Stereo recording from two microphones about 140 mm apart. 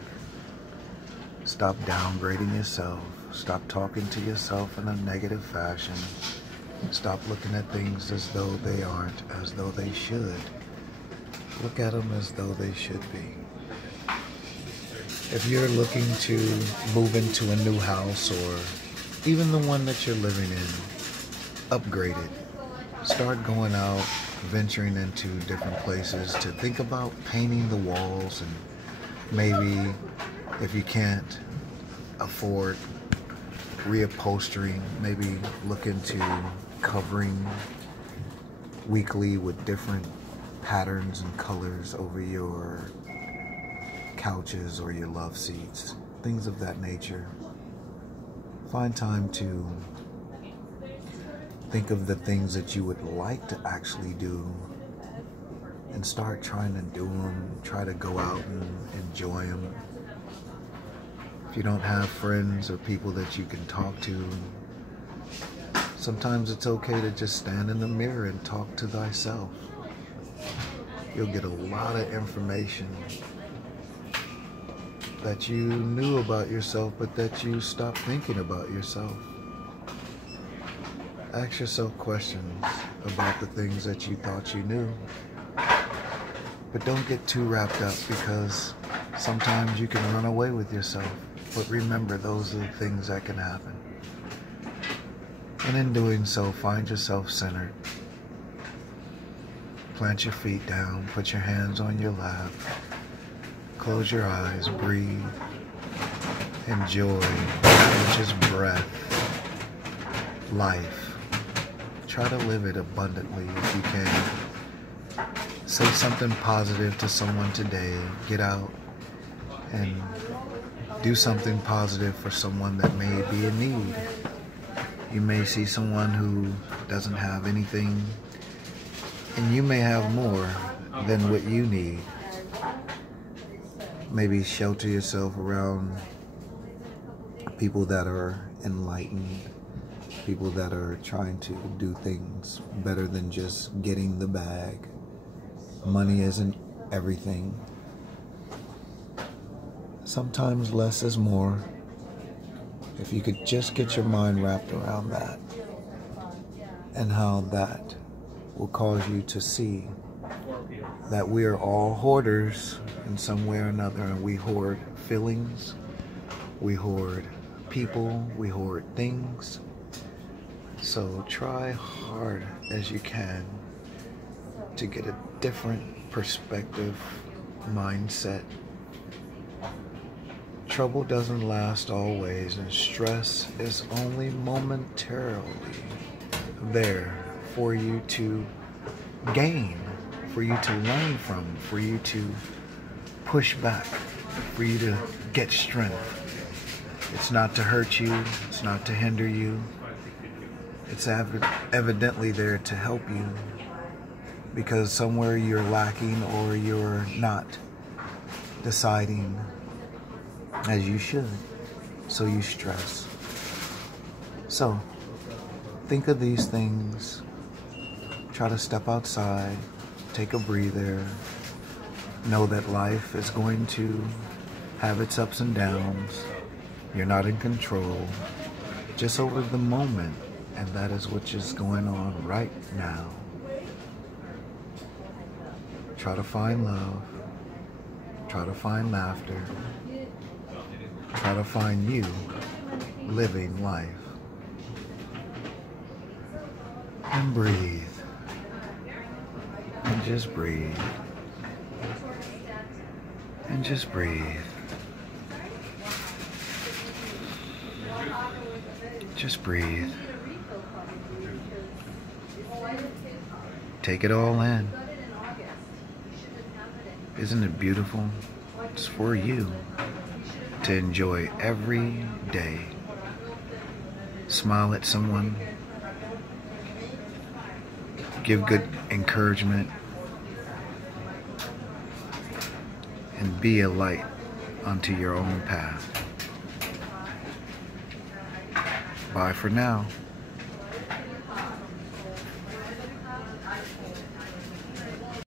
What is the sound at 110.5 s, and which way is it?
Speech, 30° left (ahead or behind).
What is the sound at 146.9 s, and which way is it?
Speech, 10° left (ahead or behind).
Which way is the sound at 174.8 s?
5° left (ahead or behind).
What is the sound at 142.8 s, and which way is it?
Speech, 10° left (ahead or behind).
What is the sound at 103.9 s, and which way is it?
Speech, 30° left (ahead or behind).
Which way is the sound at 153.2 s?
5° left (ahead or behind).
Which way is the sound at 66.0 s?
25° left (ahead or behind).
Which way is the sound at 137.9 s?
10° left (ahead or behind).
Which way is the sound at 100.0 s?
30° left (ahead or behind).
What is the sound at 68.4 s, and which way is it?
Speech, 20° left (ahead or behind).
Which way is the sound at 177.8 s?
10° left (ahead or behind).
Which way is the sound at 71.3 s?
25° left (ahead or behind).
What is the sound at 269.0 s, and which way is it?
Speech, centre (ahead or behind).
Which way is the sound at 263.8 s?
5° right (ahead or behind).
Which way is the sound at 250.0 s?
15° left (ahead or behind).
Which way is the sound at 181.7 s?
10° left (ahead or behind).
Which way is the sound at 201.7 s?
5° left (ahead or behind).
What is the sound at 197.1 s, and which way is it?
Speech, 15° left (ahead or behind).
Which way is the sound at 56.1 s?
20° left (ahead or behind).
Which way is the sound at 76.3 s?
25° left (ahead or behind).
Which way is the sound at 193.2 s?
15° left (ahead or behind).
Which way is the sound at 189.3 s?
15° left (ahead or behind).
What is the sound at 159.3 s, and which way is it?
Speech, 15° left (ahead or behind).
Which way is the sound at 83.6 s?
25° left (ahead or behind).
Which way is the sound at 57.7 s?
20° left (ahead or behind).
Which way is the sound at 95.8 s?
25° left (ahead or behind).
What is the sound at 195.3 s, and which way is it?
Speech, 15° left (ahead or behind).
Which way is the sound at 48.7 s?
5° left (ahead or behind).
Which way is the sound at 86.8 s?
25° left (ahead or behind).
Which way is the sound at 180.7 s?
10° left (ahead or behind).